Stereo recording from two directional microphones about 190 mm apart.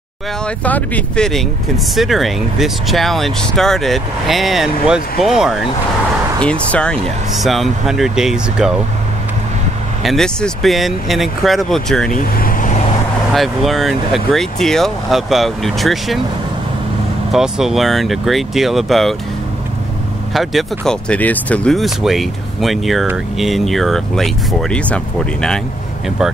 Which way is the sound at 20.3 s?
Centre (ahead or behind).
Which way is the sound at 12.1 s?
50° left (ahead or behind).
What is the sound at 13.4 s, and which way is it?
Speech, centre (ahead or behind).